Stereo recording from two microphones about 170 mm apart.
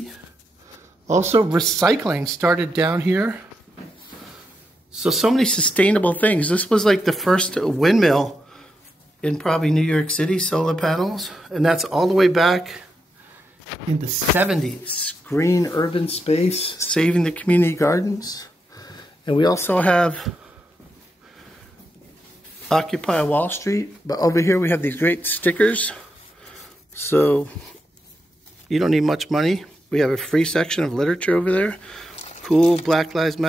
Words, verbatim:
Also, recycling started down here. So, so many sustainable things. This was like the first windmill in probably New York City, solar panels. And that's all the way back in the seventies. Green urban space, saving the community gardens. And we also have Occupy Wall Street. But over here we have these great stickers. So you don't need much money. We have a free section of literature over there. Cool Black Lives Matter.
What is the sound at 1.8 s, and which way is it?
Speech, 15° right (ahead or behind).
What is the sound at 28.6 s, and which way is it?
Speech, centre (ahead or behind).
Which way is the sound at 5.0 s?
Centre (ahead or behind).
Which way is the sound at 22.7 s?
Centre (ahead or behind).